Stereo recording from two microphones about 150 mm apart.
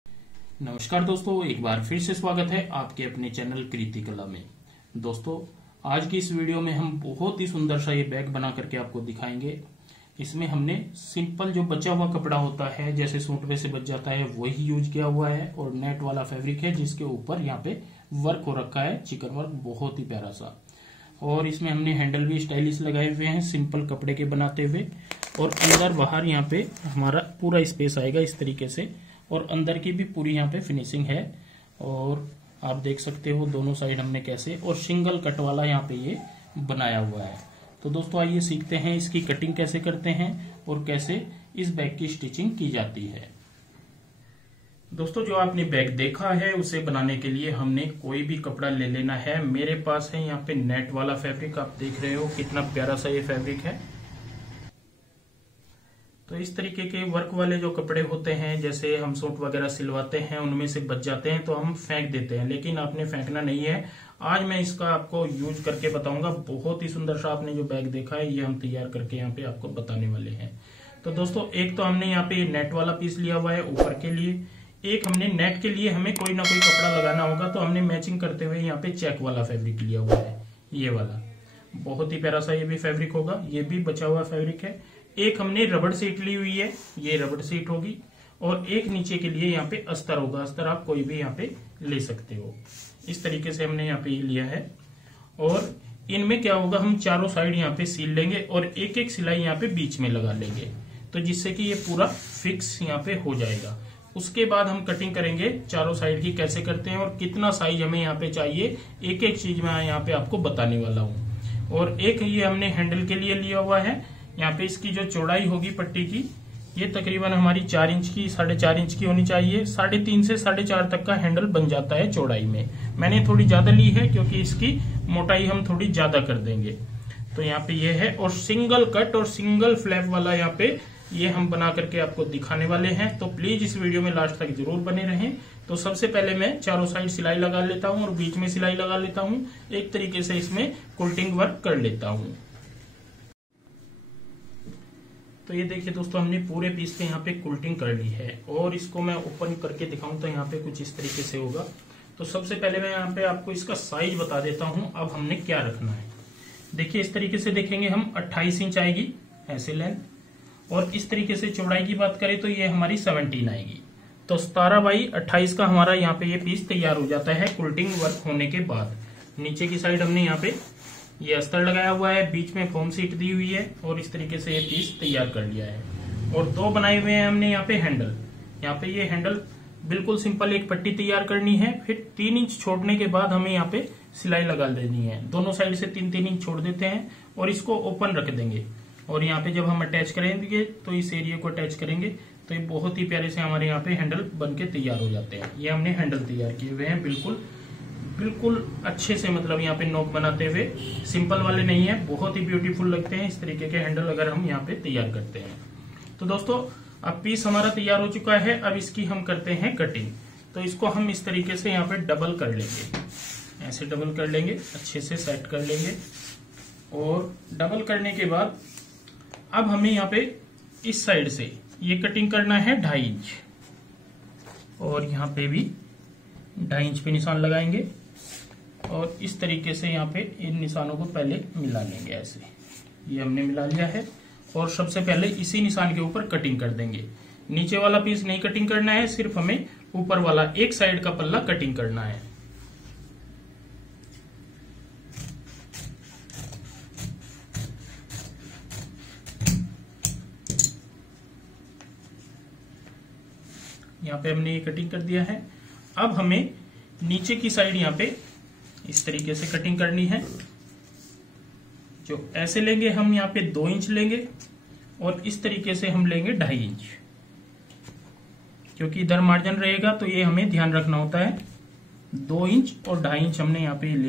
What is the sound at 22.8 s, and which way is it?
Speech, 35° right (ahead or behind).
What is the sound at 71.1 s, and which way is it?
Speech, centre (ahead or behind).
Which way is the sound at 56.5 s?
Centre (ahead or behind).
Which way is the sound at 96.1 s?
Centre (ahead or behind).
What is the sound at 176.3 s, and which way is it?
Speech, 5° left (ahead or behind).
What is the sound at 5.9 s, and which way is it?
Speech, 35° right (ahead or behind).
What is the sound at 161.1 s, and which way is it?
Speech, 10° left (ahead or behind).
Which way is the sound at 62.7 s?
5° left (ahead or behind).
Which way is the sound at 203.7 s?
Centre (ahead or behind).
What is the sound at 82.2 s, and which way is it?
Speech, centre (ahead or behind).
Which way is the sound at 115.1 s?
Centre (ahead or behind).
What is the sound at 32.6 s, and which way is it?
Speech, 40° right (ahead or behind).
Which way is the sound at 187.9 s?
5° right (ahead or behind).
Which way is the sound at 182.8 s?
10° right (ahead or behind).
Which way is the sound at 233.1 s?
15° left (ahead or behind).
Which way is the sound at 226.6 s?
10° left (ahead or behind).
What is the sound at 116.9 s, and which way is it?
A man's voice, centre (ahead or behind).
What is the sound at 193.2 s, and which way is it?
A man's voice, 5° right (ahead or behind).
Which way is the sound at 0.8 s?
35° right (ahead or behind).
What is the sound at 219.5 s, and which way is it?
A man's voice, 5° left (ahead or behind).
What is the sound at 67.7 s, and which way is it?
A man's voice, 5° left (ahead or behind).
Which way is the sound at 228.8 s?
5° left (ahead or behind).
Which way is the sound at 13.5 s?
30° right (ahead or behind).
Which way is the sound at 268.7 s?
Centre (ahead or behind).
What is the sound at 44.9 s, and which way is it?
A man's voice, centre (ahead or behind).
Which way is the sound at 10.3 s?
35° right (ahead or behind).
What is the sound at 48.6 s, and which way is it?
A man's voice, centre (ahead or behind).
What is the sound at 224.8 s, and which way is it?
Speech, 15° left (ahead or behind).